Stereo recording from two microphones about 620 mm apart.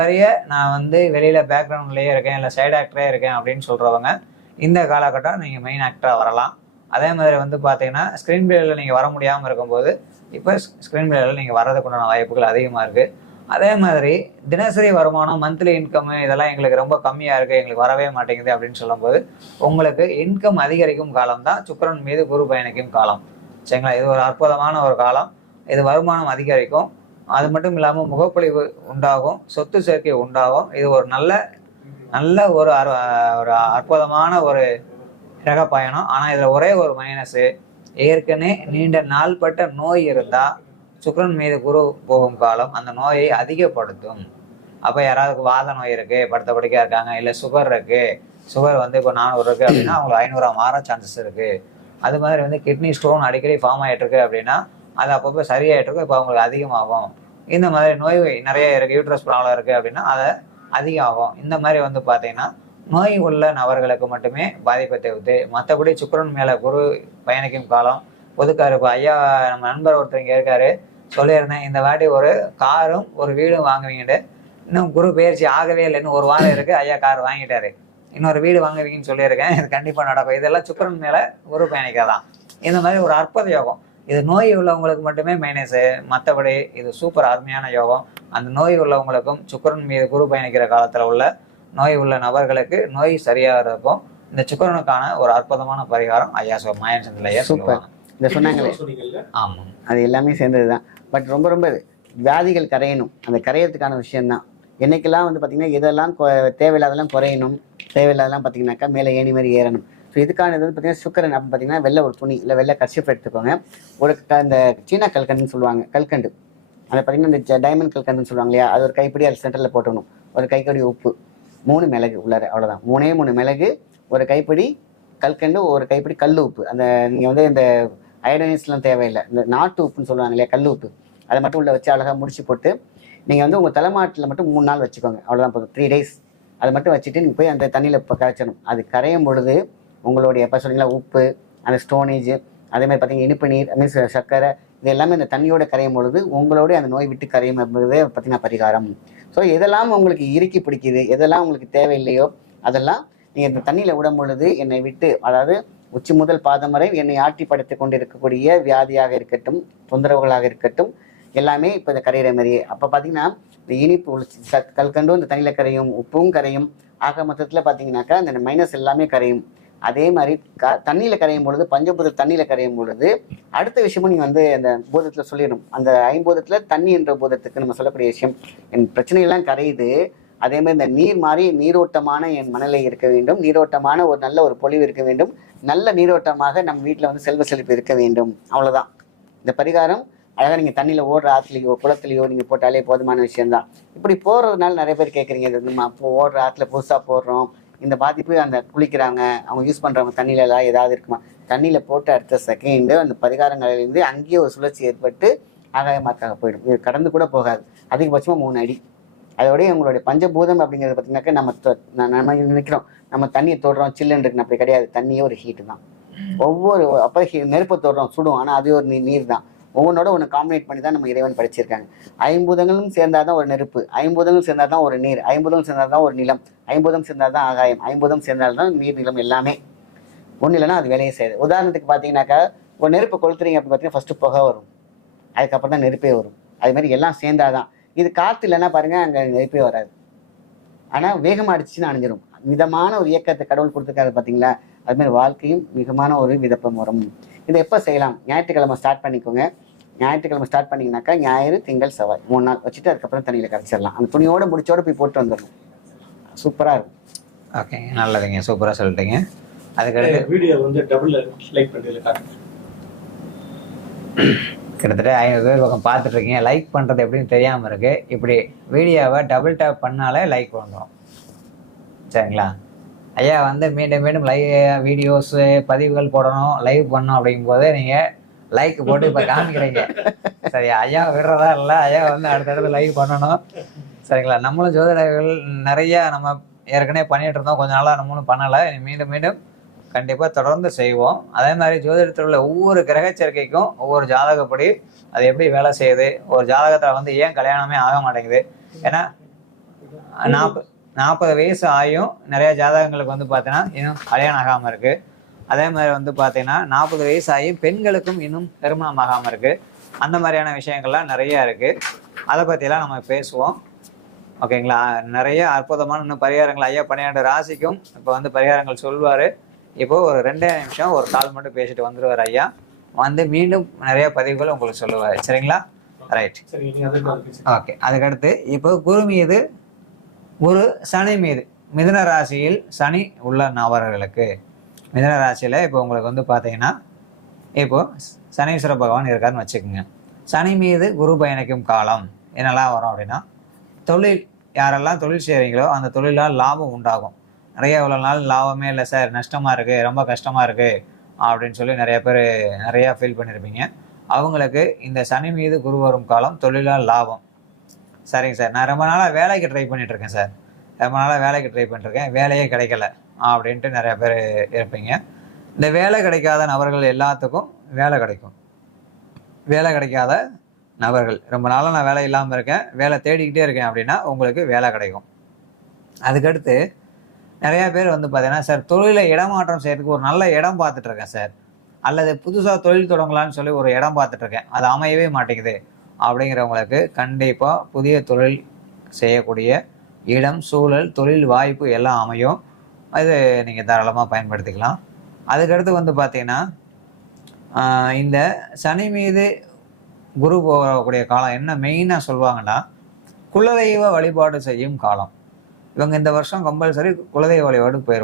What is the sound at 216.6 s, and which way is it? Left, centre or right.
Speech, left.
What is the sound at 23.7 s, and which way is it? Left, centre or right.
Speech, right.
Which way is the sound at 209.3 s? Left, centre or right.
Left.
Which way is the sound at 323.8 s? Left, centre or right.
Right.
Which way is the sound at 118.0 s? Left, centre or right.
Left.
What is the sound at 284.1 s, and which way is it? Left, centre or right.
Speech, right.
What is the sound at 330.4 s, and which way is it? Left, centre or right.
Speech, right.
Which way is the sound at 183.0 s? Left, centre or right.
Left.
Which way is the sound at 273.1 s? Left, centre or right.
Right.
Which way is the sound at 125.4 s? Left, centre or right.
Left.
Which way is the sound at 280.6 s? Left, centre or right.
Right.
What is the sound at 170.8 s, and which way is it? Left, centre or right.
Speech, left.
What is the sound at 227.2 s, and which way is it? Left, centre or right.
Speech, left.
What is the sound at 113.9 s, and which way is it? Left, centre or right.
Speech, left.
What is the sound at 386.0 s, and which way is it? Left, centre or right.
Speech, right.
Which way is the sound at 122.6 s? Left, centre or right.
Left.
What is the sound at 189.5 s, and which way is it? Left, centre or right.
Speech, left.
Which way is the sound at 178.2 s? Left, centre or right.
Left.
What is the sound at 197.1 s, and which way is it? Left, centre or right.
Speech, left.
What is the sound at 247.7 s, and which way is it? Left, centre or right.
Speech, left.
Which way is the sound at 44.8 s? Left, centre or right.
Right.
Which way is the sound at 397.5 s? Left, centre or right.
Right.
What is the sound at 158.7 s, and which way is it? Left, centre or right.
Speech, left.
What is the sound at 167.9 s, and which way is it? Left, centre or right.
Speech, left.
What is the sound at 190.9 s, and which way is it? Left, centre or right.
Speech, left.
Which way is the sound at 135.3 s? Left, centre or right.
Left.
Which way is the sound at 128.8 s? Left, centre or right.
Left.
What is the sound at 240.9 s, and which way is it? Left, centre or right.
Speech, left.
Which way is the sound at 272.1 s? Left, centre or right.
Right.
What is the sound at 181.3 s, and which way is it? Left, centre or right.
Speech, left.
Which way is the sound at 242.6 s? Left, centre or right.
Left.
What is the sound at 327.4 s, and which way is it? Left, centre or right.
Speech, right.